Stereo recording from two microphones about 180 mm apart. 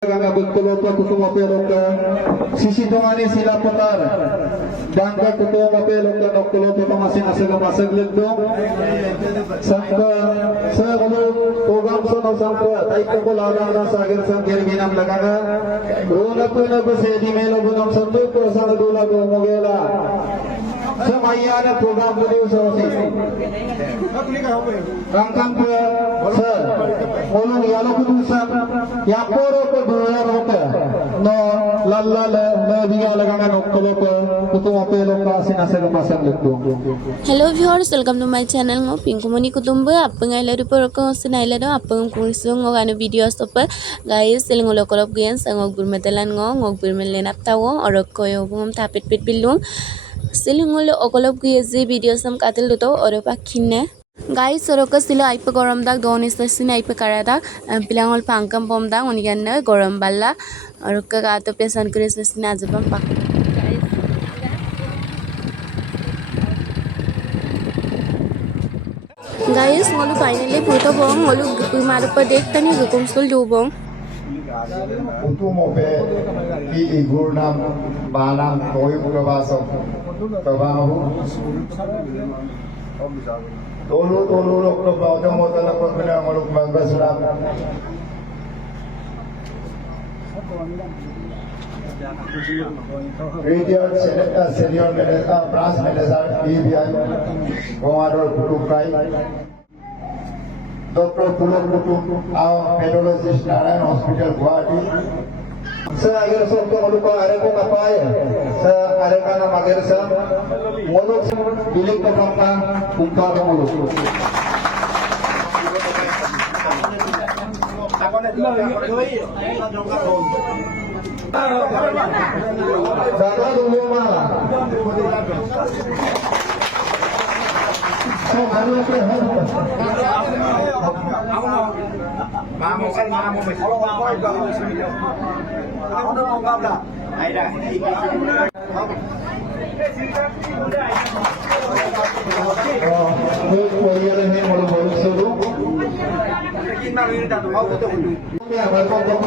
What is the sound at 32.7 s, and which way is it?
A man's voice, 25° left (ahead or behind).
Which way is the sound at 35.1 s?
25° left (ahead or behind).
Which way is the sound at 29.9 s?
25° left (ahead or behind).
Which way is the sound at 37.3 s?
25° right (ahead or behind).